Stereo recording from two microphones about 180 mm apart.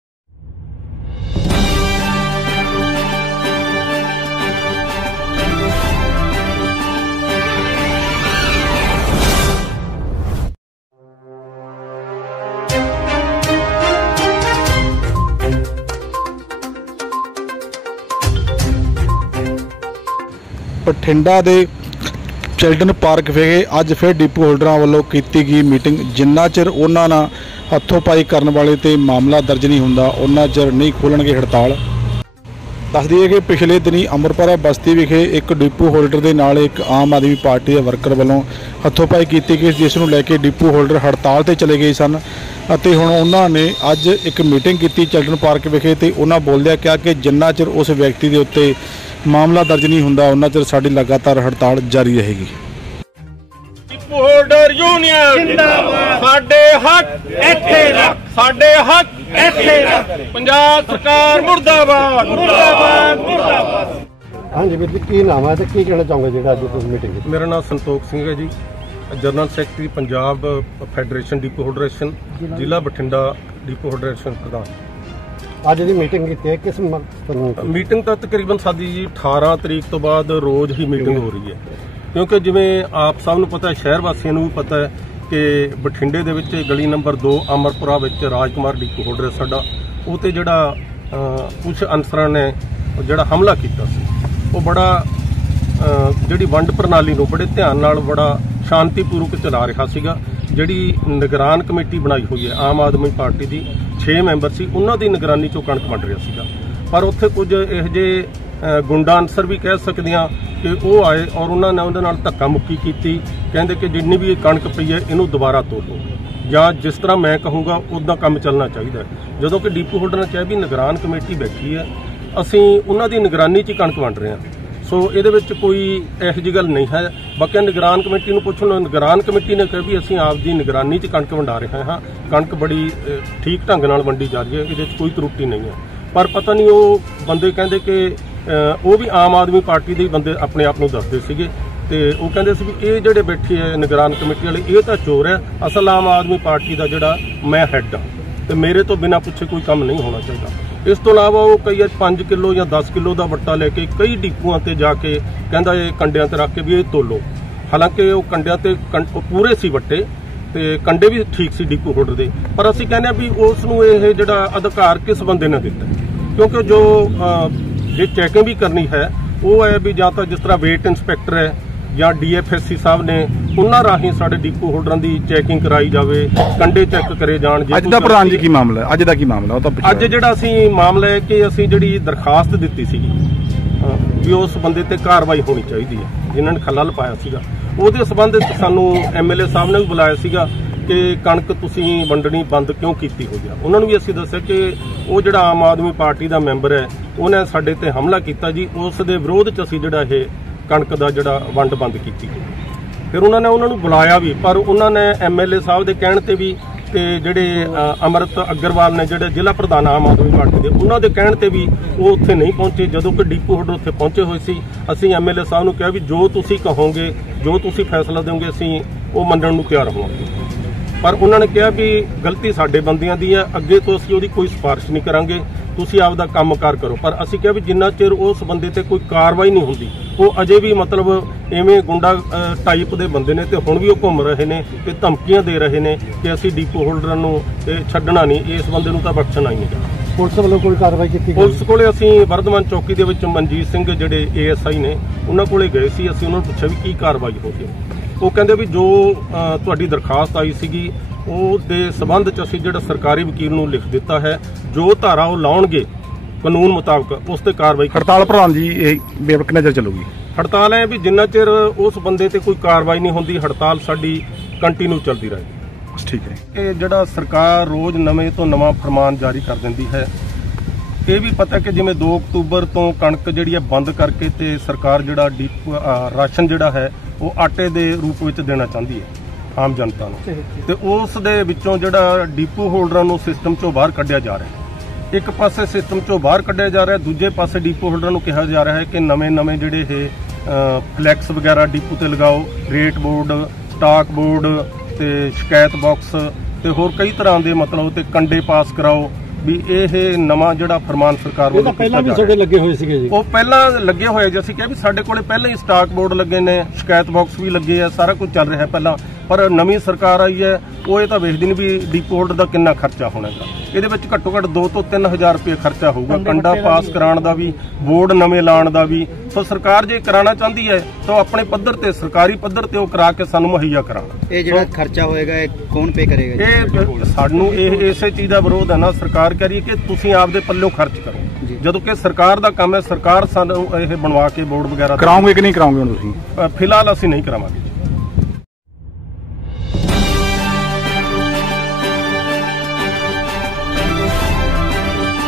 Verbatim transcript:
बठिंडा दे children park विखे अज फिर depot होल्डरां वालों कीती गई मीटिंग। जिन्ना चिर उन्हां नाल हथोपाई करन वाले ते मामला दर्ज नहीं हुंदा उन्ना चिर नहीं खोलणगे हड़ताल। दस दिए कि पिछले दिनी अमरपुरा बस्ती विखे एक डिपो होल्डर के नाल एक आम आदमी पार्टी के वर्कर वालों हथोपाई की गई, जिस नूं लैके डिपो होल्डर हड़ताल ते चले गए सन। ਅਤੇ ਹੁਣ ਉਹਨਾਂ ने अज एक मीटिंग की चिल्ड्रन पार्क विखे ते उन्हां बोलदिया कहा कि जिन्ना चिर उस व्यक्ति के उत्ते मामला दर्ज नहीं हुंदा उन्ना चिर साडी लगातार हड़ताल जारी रहेगी। डिपो होल्डर यूनियन जिंदाबाद, साडे हक इत्थे रख, साडे हक इत्थे रख, पंजाब सरकार मुर्दाबाद मुर्दाबाद मुर्दाबाद। हाँ जी वीर जी, की नाम है ते की कहना चाहोगे जेड़ा अज तुसीं मीटिंग कीती? मेरा नाम संतोख सिंह है जी, general secretary Punjab federation depot होल्डरेशन जिला बठिंडा डिपो होल्डरेशन प्रधान। अज दी मीटिंग की है किस मीटिंग तो तकरीबन साडी जी अठारह तरीक तो बाद रोज़ ही मीटिंग हो रही है, क्योंकि जिवें आप सब नूं पता है, शहर वासियों नूं भी पता है कि बठिंडे दे विच गली नंबर दो अमरपुरा विच राजकुमार डिपो होल्डर साडा उते जिहड़ा कुछ अनसरां ने जिहड़ा हमला कीता सी वो बड़ा जिहड़ी वंड प्रणाली नूं बड़े ध्यान नाल बड़ा शांतिपूर्वक चला रहा सीगा। जिहड़ी निगरान कमेटी बनाई हुई है आम आदमी पार्टी की छे मैंबर सी, उन्हां दी निगरानी चों कणक वंड रहा सीगा, पर उत्थे कुछ इहो जिहे गुंडा अनसर भी कह सकदे हां कि वो आए और उन्हां ने उहदे नाल धक्का मुक्की कीती, कहंदे कि जिन्नी भी कणक पई है इहनूं दोबारा तोलो या जिस तरह मैं कहूँगा उदां काम चलना चाहिए। जदों कि डिपो होल्डर ने कहा भी निगरान कमेटी बैठी है, असीं उन्हां दी निगरानी च कणक वंड रहे हां, सो ये कोई इहो जी गल नहीं है। बाकी निगरान कमेटी नूं पुछ लो, निगरान कमेटी ने कहा भी असीं आपदी निगरानी च कणक वंडा रहे हाँ, कणक बड़ी ठीक ढंग नाल वंडी जा रही है, ये कोई त्रुटि नहीं है। पर पता नहीं वो बंदे कहंदे कि वो भी आम आदमी पार्टी के बंदे अपने आप नूं दसदे सीगे ते वो कहंदे सी भी ये जिहड़े बैठे है निगरान कमेटी वाले ये तो चोर है, असल आम आदमी पार्टी का जिहड़ा मैं हैड हाँ ते मेरे तो बिना पुछे कोई काम नहीं होना चाहिए। इस तो इलावा वो कई पाँच किलो या दस किलो का वट्टा लैके कई डिपूआं ते जाके कहंदा ये कंडियां ते रख के भी ये तोलो, हालांकि वो कंडियां ते पूरे सी वट्टे ते कंडे भी ठीक सी डिपो होल्डर दे, पर असीं कहने भी उस नूं ये जिहड़ा अधिकार किस बंदे ने दिता, क्योंकि जो जे चैकिंग भी करनी है वो है भी जां तां जिस तरह वेट इंस्पैक्टर है या डी एफ एस सी साहब ने उन्हां राही साडे डिपो होल्डरां दी चैकिंग कराई जावे, कंडे चैक करे जाण। अज दा प्रधान जी की मामला है, अज दा की मामला है? अज जिहड़ा असीं मामला है कि असीं जिहड़ी दरखास्त दित्ती सीगी भी उस बंदे ते कार्रवाई होनी चाहिदी है जिन्हां ने खलल पाया सीगा। ਉਹਦੇ ਸੰਬੰਧ ਵਿੱਚ ਸਾਨੂੰ ਐਮਐਲਏ ਸਾਹਿਬ ਨੇ ਵੀ ਬੁਲਾਇਆ ਸੀਗਾ ਕਿ ਕਣਕ ਤੁਸੀਂ ਵੰਡਣੀ ਬੰਦ ਕਿਉਂ ਕੀਤੀ ਹੋਈ ਆ। ਉਹਨਾਂ ਨੂੰ ਵੀ ਅਸੀਂ ਦੱਸਿਆ ਕਿ ਉਹ ਜਿਹੜਾ ਆਮ ਆਦਮੀ ਪਾਰਟੀ ਦਾ ਮੈਂਬਰ ਹੈ ਉਹਨੇ ਸਾਡੇ ਤੇ ਹਮਲਾ ਕੀਤਾ ਜੀ, ਉਸ ਦੇ ਵਿਰੋਧ 'ਚ ਅਸੀਂ ਜਿਹੜਾ ਇਹ ਕਣਕ ਦਾ ਜਿਹੜਾ ਵੰਡ ਬੰਦ ਕੀਤੀ ਹੋਈ। ਫਿਰ ਉਹਨਾਂ ਨੇ ਉਹਨਾਂ ਨੂੰ ਬੁਲਾਇਆ ਵੀ, ਪਰ ਉਹਨਾਂ ਨੇ ਐਮਐਲਏ ਸਾਹਿਬ ਦੇ ਕਹਿਣ ਤੇ ਵੀ ਤੇ ਜਿਹੜੇ ਅਮਰਤ ਅਗਰਵਾਲ ਨੇ ਜਿਹੜੇ ਜ਼ਿਲ੍ਹਾ ਪ੍ਰਧਾਨ ਆਮ ਆਦਮੀ ਪਾਰਟੀ ਦੇ, ਉਹਨਾਂ ਦੇ ਕਹਿਣ ਤੇ ਵੀ ਉਹ ਉੱਥੇ ਨਹੀਂ ਪਹੁੰਚੇ। ਜਦੋਂ ਕਿ ਡੀਪੂ ਹੈਡ ਉੱਥੇ ਪਹੁੰਚੇ ਹੋਏ ਸੀ, ਅਸੀਂ ਐਮਐਲਏ ਸਾਹਿਬ ਨੂੰ ਕਿਹਾ ਵੀ ਜੋ ਤੁਸੀਂ ਕਹੋਗੇ, ਜੋ ਤੁਸੀਂ ਫੈਸਲਾ ਦਿਓਗੇ, ਅਸੀਂ ਉਹ ਮੰਨਣ ਨੂੰ ਤਿਆਰ ਹੋਵਾਂਗੇ। ਪਰ ਉਹਨਾਂ ਨੇ ਕਿਹਾ ਵੀ ਗਲਤੀ ਸਾਡੇ ਬੰਦਿਆਂ ਦੀ ਹੈ, ਅੱਗੇ ਤੋਂ ਅਸੀਂ ਉਹਦੀ ਕੋਈ ਸਿਫਾਰਿਸ਼ ਨਹੀਂ ਕਰਾਂਗੇ, ਤੁਸੀਂ ਆਪਦਾ ਕੰਮਕਾਰ ਕਰੋ। ਪਰ ਅਸੀਂ ਕਿਹਾ ਵੀ ਜਿੰਨਾ ਚਿਰ ਉਸ ਬੰਦੇ ਤੇ ਕੋਈ ਕਾਰਵਾਈ ਨਹੀਂ ਹੁੰਦੀ, ਉਹ ਅਜੇ ਵੀ ਮਤਲਬ ਇਵੇਂ ਗੁੰਡਾ ਟਾਈਪ ਦੇ ਬੰਦੇ ਨੇ ਤੇ ਹੁਣ ਵੀ ਉਹ ਘੁੰਮ ਰਹੇ ਨੇ ਤੇ ਧਮਕੀਆਂ ਦੇ ਰਹੇ ਨੇ ਕਿ ਅਸੀਂ ਡੀਪੋ ਹੋਲਡਰਾਂ ਨੂੰ ਛੱਡਣਾ ਨਹੀਂ, ਇਸ ਬੰਦੇ ਨੂੰ ਤਾਂ ਬਖਸ਼ਣਾ ਹੀ ਨਹੀਂ। ਪੁਲਿਸ ਵੱਲੋਂ ਕੋਈ ਕਾਰਵਾਈ ਕੀਤੀ? ਪੁਲਿਸ ਕੋਲੇ ਅਸੀਂ ਵਰਧਮਾਨ ਚੌਕੀ ਦੇ ਵਿੱਚ ਮਨਜੀਤ ਸਿੰਘ ਜਿਹੜੇ ਏਐਸਆਈ ਨੇ ਉਹਨਾਂ ਕੋਲੇ ਗਏ ਸੀ। ਅਸੀਂ ਉਹਨਾਂ ਨੂੰ ਪੁੱਛਿਆ ਵੀ ਕੀ ਕਾਰਵਾਈ ਹੋ ਗਈ। ਉਹ ਕਹਿੰਦੇ ਵੀ ਜੋ ਤੁਹਾਡੀ ਦਰਖਾਸਤ ਆਈ ਸੀਗੀ ਉਹਦੇ ਸਬੰਧ 'ਚ ਅਸੀਂ ਜਿਹੜਾ ਸਰਕਾਰੀ ਵਕੀਲ ਨੂੰ ਲਿਖ ਦਿੱਤਾ ਹੈ, ਜੋ ਧਾਰਾ ਉਹ ਲਾਉਣਗੇ ਕਾਨੂੰਨ ਮੁਤਾਬਕ ਉਸ ਤੇ ਕਾਰਵਾਈ। ਹੜਤਾਲ ਪ੍ਰਧਾਨ ਜੀ ਇਹ ਬੇਵਕ ਨਜ਼ਰ ਚੱਲੂਗੀ? ਹੜਤਾਲ ਹੈ ਵੀ ਜਿੰਨਾ ਚਿਰ ਉਸ ਬੰਦੇ ਤੇ ਕੋਈ ਕਾਰਵਾਈ ਨਹੀਂ ਹੁੰਦੀ, ਹੜਤਾਲ ਸਾਡੀ ਕੰਟੀਨਿਊ ਚੱਲਦੀ ਰਹੇਗੀ। ਠੀਕ ਹੈ। ਇਹ ਜਿਹੜਾ ਸਰਕਾਰ ਰੋਜ਼ ਨਵੇਂ ਤੋਂ ਨਵਾਂ ਫਰਮਾਨ ਜਾਰੀ ਕਰ ਦਿੰਦੀ ਹੈ। ਇਹ ਵੀ ਪਤਾ ਕਿ ਜਿਵੇਂ ਦੋ ਅਕਤੂਬਰ ਤੋਂ ਕਣਕ ਜਿਹੜੀ ਹੈ ਬੰਦ ਕਰਕੇ ਤੇ ਸਰਕਾਰ ਜਿਹੜਾ ਡੀਪ ਰਾਸ਼ਨ ਜਿਹੜਾ ਹੈ ਉਹ ਆਟੇ ਦੇ ਰੂਪ ਵਿੱਚ ਦੇਣਾ ਚਾਹੁੰਦੀ ਹੈ ਆਮ ਜਨਤਾ ਨੂੰ, ਤੇ ਉਸ ਦੇ ਵਿੱਚੋਂ ਜਿਹੜਾ ਡੀਪੂ ਹੋਲਡਰਾਂ ਨੂੰ ਸਿਸਟਮ ਚੋਂ ਬਾਹਰ ਕੱਢਿਆ ਜਾ ਰਿਹਾ। ਇੱਕ ਪਾਸੇ ਸਿਸਟਮ ਚੋਂ ਬਾਹਰ ਕੱਢਿਆ ਜਾ ਰਿਹਾ, ਦੂਜੇ ਪਾਸੇ ਡੀਪੂ ਹੋਲਡਰਾਂ ਨੂੰ ਕਿਹਾ ਜਾ ਰਿਹਾ ਹੈ ਕਿ ਨਵੇਂ ਨਵੇਂ ਜਿਹੜੇ ਇਹ ਫਲੈਕਸ ਵਗੈਰਾ ਡੀਪੂ ਤੇ ਲਗਾਓ, ਰੇਟ ਬੋਰਡ, ਸਟਾਕ ਬੋਰਡ ਤੇ ਸ਼ਿਕਾਇਤ ਬਾਕਸ ਤੇ ਹੋਰ ਕਈ ਤਰ੍ਹਾਂ ਦੇ ਮਤਲਬ ਤੇ ਕੰਡੇ ਪਾਸ ਕਰਾਓ। ਵੀ ਇਹ ਨਵਾਂ ਜਿਹੜਾ ਫਰਮਾਨ ਸਰਕਾਰ ਵੱਲੋਂ ਪਹਿਲਾਂ ਵੀ ਸਾਡੇ ਲੱਗੇ ਹੋਏ ਸੀਗੇ ਜੀ, ਉਹ ਪਹਿਲਾਂ ਲੱਗੇ ਹੋਏ ਜੀ। ਅਸੀਂ ਕਿਹਾ ਵੀ ਸਾਡੇ ਕੋਲੇ ਪਹਿਲਾਂ ਹੀ ਸਟਾਕ ਬੋਰਡ ਲੱਗੇ ਨੇ, ਸ਼ਿਕਾਇਤ ਬਾਕਸ ਵੀ ਲੱਗੇ ਆ, ਸਾਰਾ ਕੁਝ ਚੱਲ ਰਿਹਾ ਪਹਿਲਾਂ। ਪਰ ਨਵੀਂ ਸਰਕਾਰ ਆਈ ਹੈ, ਉਹ ਇਹ ਤਾਂ ਵੇਖਦੀ ਨਹੀਂ ਵੀ ਡੀਪੂ ਹੋਲਡਰ ਦਾ ਕਿੰਨਾ ਖਰਚਾ ਹੋਣਾਗਾ। ਇਹਦੇ ਵਿੱਚ ਘੱਟੋ ਘੱਟ ਦੋ ਤੋਂ ਤਿੰਨ ਹਜ਼ਾਰ ਰੁਪਏ ਖਰਚਾ ਹੋਊਗਾ, ਕੰਡਾ ਪਾਸ ਕਰਾਉਣ ਦਾ ਵੀ, ਬੋਰਡ ਨਵੇਂ ਲਾਉਣ ਦਾ ਵੀ। ਸੋ ਸਰਕਾਰ ਜੇ ਕਰਾਉਣਾ ਚਾਹੁੰਦੀ ਹੈ ਤਾਂ ਆਪਣੇ ਪੱਧਰ ਤੇ, ਸਰਕਾਰੀ ਪੱਧਰ ਤੇ ਉਹ ਕਰਾ ਕੇ ਸਾਨੂੰ ਮੁਹੱਈਆ ਕਰਾਉਣਾ। ਇਹ ਜਿਹੜਾ ਖਰਚਾ ਹੋਏਗਾ ਇਹ ਕੌਣ ਪੇ ਕਰੇਗਾ? ਇਹ ਸਾਨੂੰ ਇਹ ਇਸੇ ਚੀਜ਼ ਦਾ ਵਿਰੋਧ ਹੈ ਨਾ, ਸਰਕਾਰ ਕਹਿ ਰਹੀ ਹੈ ਕਿ ਤੁਸੀਂ ਆਪਦੇ ਪੱਲਿਓਂ ਖਰਚ ਕਰੋ, ਜਦੋਂ ਕਿ ਸਰਕਾਰ ਦਾ ਕੰਮ ਹੈ। ਸਰਕਾਰ ਸਾਨੂੰ ਇਹ ਬਣਵਾ ਕੇ ਬੋਰਡ ਵਗੈਰਾ ਕਰਾਓਗੇ ਕਿ ਨਹੀਂ ਕਰਾਓਗੇ? ਹੁਣ ਤੁਸੀਂ ਫਿਲਹਾਲ ਅਸੀਂ ਨਹੀਂ ਕਰਾਵਾਂਗੇ।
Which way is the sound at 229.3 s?
10° left (ahead or behind).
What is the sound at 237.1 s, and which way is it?
Speech, 5° left (ahead or behind).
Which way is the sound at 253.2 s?
Centre (ahead or behind).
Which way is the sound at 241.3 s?
10° left (ahead or behind).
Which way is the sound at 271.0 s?
15° left (ahead or behind).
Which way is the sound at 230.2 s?
5° left (ahead or behind).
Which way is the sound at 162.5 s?
5° left (ahead or behind).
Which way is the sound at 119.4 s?
Centre (ahead or behind).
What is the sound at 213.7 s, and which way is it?
Speech, 5° left (ahead or behind).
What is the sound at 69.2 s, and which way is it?
Speech, 5° left (ahead or behind).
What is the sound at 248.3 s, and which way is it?
Speech, 5° left (ahead or behind).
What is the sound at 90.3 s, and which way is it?
Speech, 10° left (ahead or behind).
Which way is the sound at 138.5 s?
5° left (ahead or behind).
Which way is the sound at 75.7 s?
25° right (ahead or behind).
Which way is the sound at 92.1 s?
5° left (ahead or behind).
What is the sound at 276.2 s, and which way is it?
Speech, 15° left (ahead or behind).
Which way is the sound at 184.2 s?
5° left (ahead or behind).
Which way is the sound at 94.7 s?
10° left (ahead or behind).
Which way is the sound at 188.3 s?
10° right (ahead or behind).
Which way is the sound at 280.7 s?
15° left (ahead or behind).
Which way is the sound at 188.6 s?
10° left (ahead or behind).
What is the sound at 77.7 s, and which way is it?
Speech, 5° left (ahead or behind).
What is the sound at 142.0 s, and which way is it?
Speech, 5° left (ahead or behind).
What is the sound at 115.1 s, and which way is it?
A man's voice, 5° left (ahead or behind).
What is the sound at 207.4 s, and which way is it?
Speech, 10° left (ahead or behind).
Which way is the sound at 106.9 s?
5° left (ahead or behind).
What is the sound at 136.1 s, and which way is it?
A man's voice, 10° left (ahead or behind).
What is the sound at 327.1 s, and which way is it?
Speech, 15° left (ahead or behind).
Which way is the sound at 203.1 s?
10° left (ahead or behind).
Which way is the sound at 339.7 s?
Centre (ahead or behind).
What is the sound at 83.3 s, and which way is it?
Speech, 5° left (ahead or behind).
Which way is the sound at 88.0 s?
10° left (ahead or behind).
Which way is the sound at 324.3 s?
65° left (ahead or behind).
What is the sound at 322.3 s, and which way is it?
Speech, 15° left (ahead or behind).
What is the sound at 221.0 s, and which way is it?
Speech, 10° left (ahead or behind).